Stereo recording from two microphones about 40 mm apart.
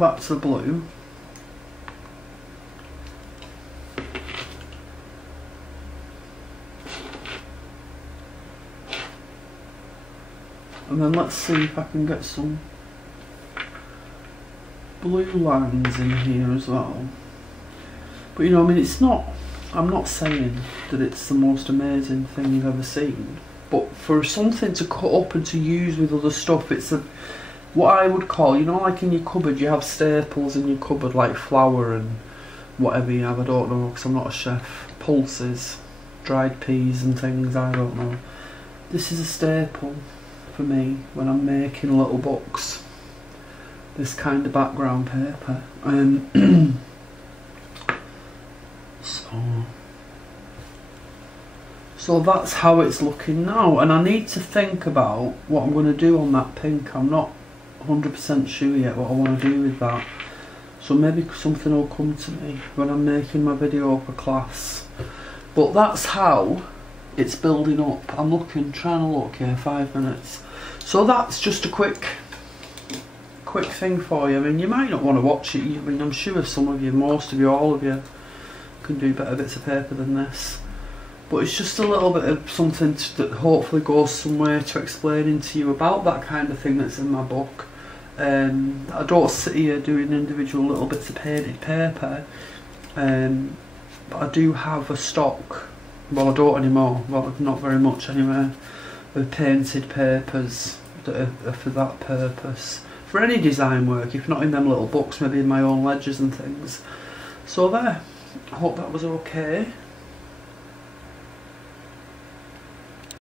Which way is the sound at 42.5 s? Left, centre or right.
Centre.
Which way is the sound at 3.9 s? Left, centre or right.
Right.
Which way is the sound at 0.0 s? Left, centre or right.
Centre.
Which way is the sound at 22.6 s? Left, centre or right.
Centre.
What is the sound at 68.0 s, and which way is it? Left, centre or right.
Speech, centre.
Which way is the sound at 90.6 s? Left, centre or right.
Centre.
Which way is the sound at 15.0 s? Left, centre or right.
Right.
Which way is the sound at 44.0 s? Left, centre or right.
Centre.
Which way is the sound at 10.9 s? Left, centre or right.
Right.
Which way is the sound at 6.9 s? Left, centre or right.
Right.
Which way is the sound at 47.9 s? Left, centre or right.
Right.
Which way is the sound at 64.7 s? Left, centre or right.
Centre.